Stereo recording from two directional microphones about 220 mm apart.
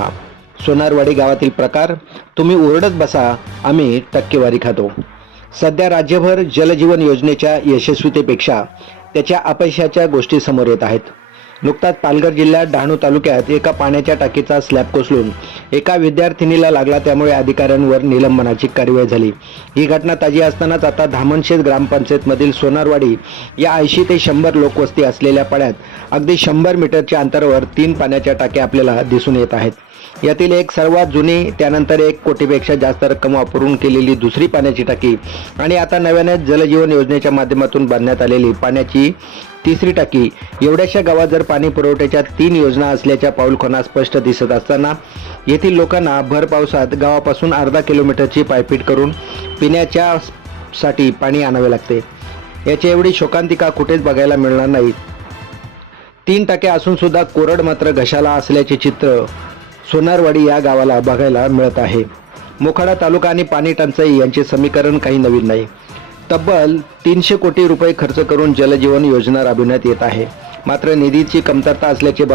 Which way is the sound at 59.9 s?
45° right (ahead or behind).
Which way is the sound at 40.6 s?
45° right (ahead or behind).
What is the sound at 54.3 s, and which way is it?
A man's voice, 45° right (ahead or behind).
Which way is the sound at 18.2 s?
35° right (ahead or behind).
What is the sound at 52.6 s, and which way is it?
A man's voice, 45° right (ahead or behind).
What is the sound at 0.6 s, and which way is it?
A man's voice, 35° right (ahead or behind).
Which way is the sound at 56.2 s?
45° right (ahead or behind).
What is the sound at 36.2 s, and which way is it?
A man's voice, 40° right (ahead or behind).